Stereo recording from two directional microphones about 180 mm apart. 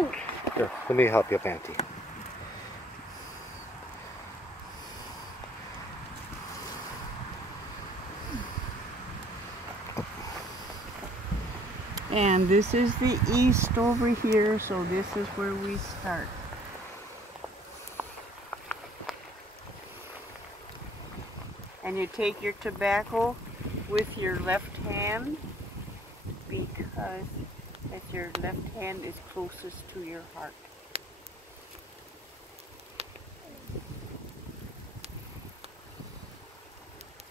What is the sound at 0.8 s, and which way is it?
Speech, 10° left (ahead or behind).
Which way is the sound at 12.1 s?
40° right (ahead or behind).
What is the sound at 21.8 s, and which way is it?
Speech, 10° right (ahead or behind).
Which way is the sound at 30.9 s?
35° right (ahead or behind).